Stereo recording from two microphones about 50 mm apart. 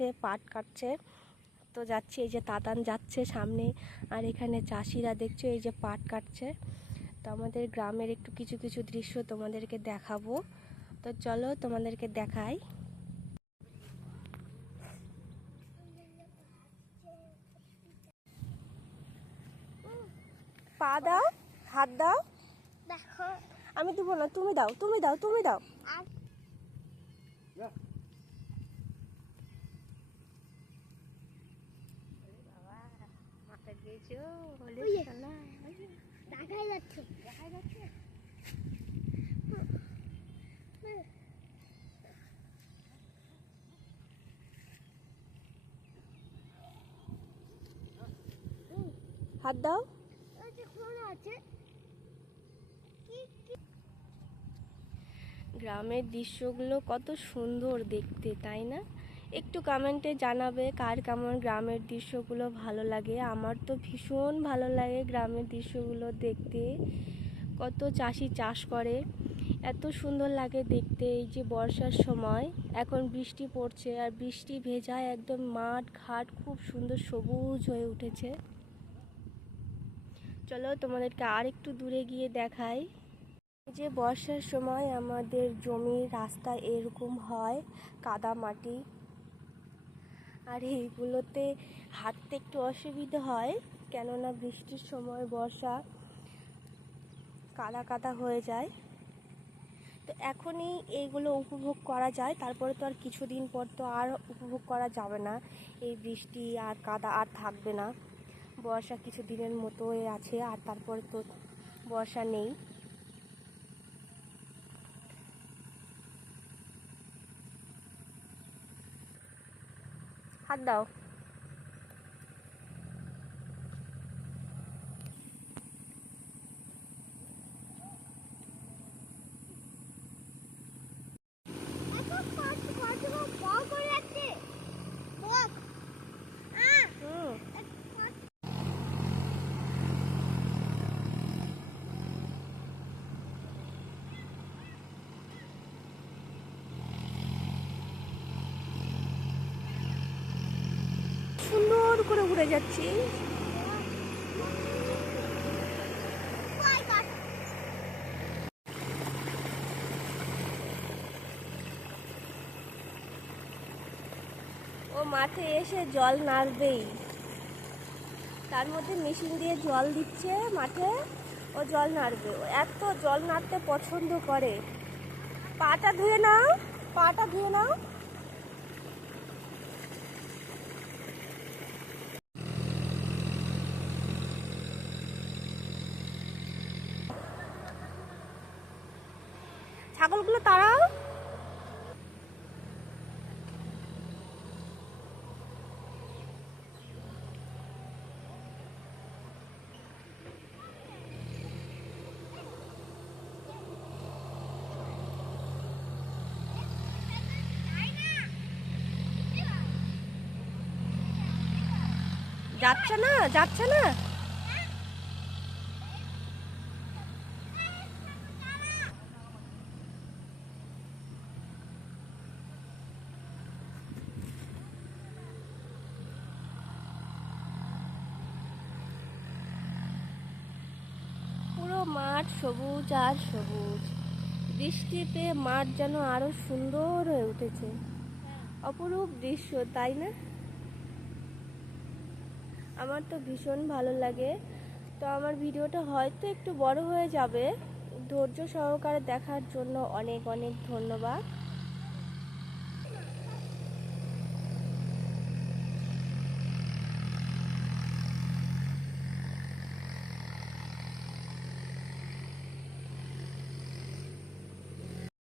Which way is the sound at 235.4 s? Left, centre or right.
Right.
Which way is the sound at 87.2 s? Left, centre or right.
Right.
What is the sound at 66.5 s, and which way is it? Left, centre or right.
Speech, centre.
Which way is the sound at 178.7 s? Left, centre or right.
Left.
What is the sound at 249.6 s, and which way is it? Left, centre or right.
Speech, right.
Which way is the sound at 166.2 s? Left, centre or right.
Right.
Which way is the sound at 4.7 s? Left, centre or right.
Right.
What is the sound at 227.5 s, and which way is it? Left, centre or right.
Vehicle, right.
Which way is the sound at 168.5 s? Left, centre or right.
Right.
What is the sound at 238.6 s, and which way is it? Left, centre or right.
Speech, right.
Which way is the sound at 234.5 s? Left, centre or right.
Right.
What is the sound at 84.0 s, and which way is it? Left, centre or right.
Speech, right.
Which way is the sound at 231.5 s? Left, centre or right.
Right.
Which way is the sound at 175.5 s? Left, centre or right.
Right.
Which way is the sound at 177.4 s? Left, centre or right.
Right.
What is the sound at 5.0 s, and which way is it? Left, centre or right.
A woman's voice, centre.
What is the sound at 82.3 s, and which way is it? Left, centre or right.
Speech, centre.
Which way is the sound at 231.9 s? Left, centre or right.
Right.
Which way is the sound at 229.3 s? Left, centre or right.
Right.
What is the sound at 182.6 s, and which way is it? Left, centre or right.
Vehicle, right.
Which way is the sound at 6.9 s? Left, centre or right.
Centre.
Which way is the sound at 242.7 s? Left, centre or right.
Right.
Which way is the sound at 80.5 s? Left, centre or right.
Centre.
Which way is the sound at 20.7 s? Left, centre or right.
Right.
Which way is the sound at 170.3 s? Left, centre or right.
Right.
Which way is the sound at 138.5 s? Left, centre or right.
Right.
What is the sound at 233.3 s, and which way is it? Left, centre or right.
Speech, centre.